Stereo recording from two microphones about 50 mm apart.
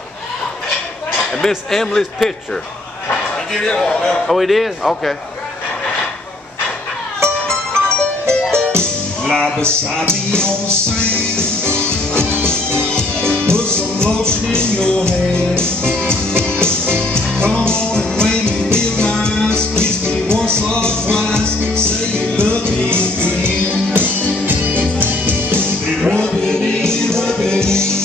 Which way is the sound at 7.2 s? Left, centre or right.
Centre.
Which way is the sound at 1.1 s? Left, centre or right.
Centre.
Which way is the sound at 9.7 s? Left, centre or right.
Centre.